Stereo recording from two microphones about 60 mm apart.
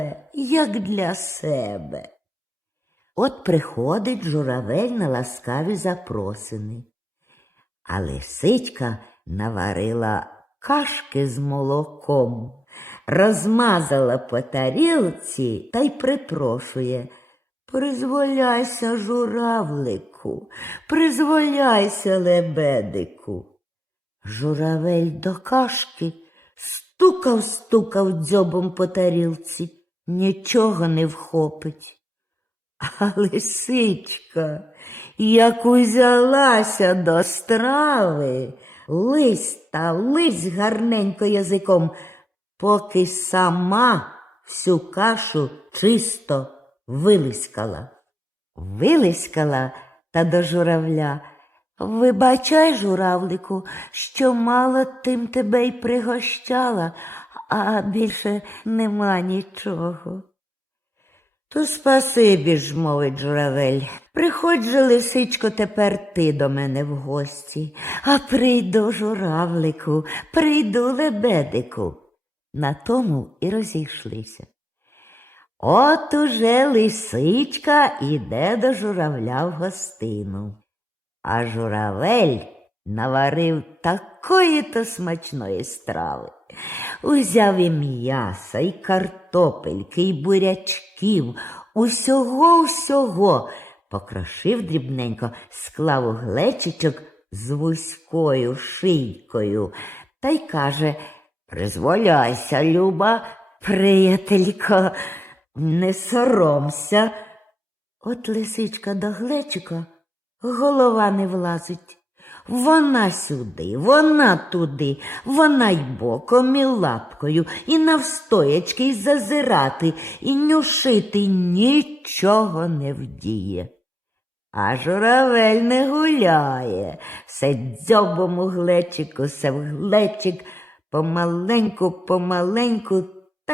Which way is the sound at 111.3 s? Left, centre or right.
Left.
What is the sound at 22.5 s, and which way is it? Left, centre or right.
A woman's voice, left.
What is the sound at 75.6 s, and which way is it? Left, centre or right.
A man's voice, left.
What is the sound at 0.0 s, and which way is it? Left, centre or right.
Speech, left.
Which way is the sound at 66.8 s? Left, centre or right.
Left.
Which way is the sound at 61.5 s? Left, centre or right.
Left.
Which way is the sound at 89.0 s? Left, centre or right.
Left.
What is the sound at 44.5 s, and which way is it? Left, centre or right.
A woman's voice, left.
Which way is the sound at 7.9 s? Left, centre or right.
Left.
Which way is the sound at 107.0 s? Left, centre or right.
Left.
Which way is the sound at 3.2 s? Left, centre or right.
Left.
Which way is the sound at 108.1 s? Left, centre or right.
Left.